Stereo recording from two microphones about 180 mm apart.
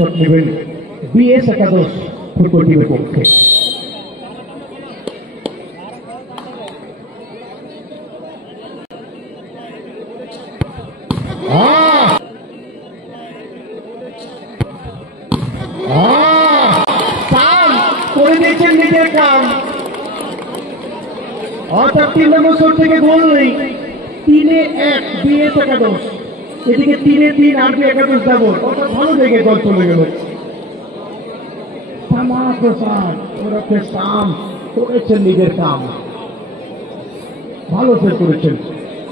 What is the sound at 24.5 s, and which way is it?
A man's voice, 55° right (ahead or behind).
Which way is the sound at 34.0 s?
30° right (ahead or behind).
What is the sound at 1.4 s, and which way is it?
A man's voice, 45° right (ahead or behind).